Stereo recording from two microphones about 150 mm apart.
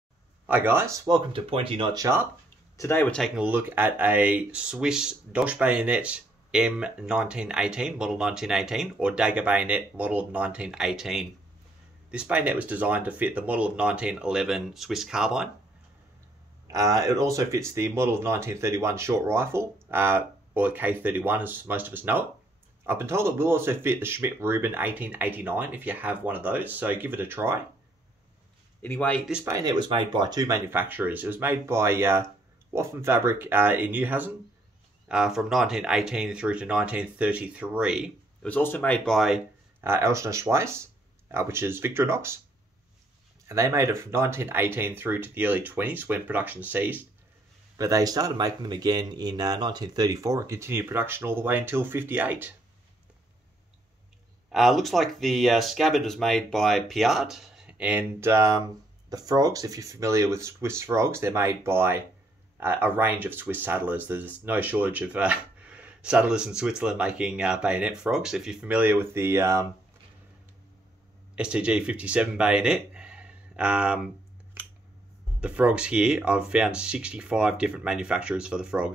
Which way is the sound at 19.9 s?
15° right (ahead or behind).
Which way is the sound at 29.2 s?
5° right (ahead or behind).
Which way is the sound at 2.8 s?
15° left (ahead or behind).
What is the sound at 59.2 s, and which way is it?
Speech, 25° right (ahead or behind).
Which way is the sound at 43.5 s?
20° right (ahead or behind).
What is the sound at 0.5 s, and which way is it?
Speech, 15° right (ahead or behind).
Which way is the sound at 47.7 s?
20° right (ahead or behind).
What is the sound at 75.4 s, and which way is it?
Speech, 5° right (ahead or behind).